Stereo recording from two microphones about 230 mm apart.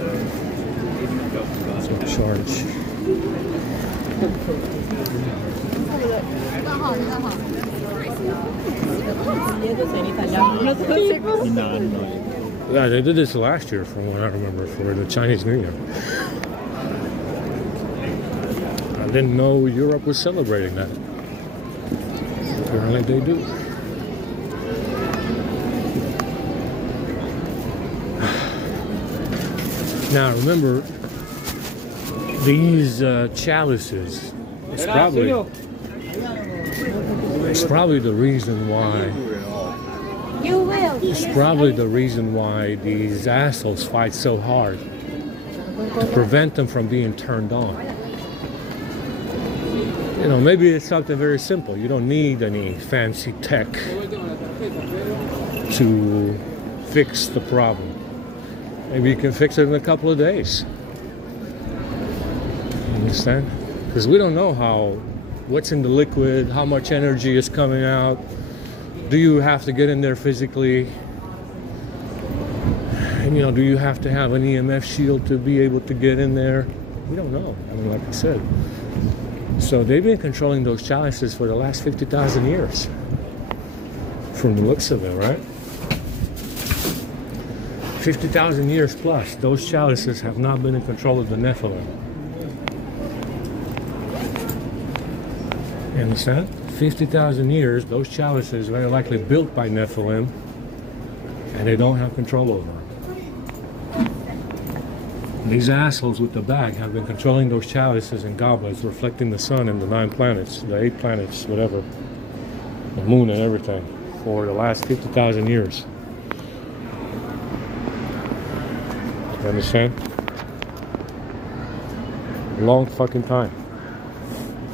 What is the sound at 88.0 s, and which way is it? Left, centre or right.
Speech, left.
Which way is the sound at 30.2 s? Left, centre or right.
Left.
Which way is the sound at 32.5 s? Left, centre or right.
Left.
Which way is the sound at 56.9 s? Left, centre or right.
Left.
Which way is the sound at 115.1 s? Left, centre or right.
Left.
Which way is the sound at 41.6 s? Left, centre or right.
Left.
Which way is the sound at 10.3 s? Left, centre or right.
Left.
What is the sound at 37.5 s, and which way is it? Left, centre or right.
Speech, left.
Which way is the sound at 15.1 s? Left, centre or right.
Left.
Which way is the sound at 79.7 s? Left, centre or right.
Left.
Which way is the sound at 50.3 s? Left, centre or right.
Left.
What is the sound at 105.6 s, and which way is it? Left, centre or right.
Speech, left.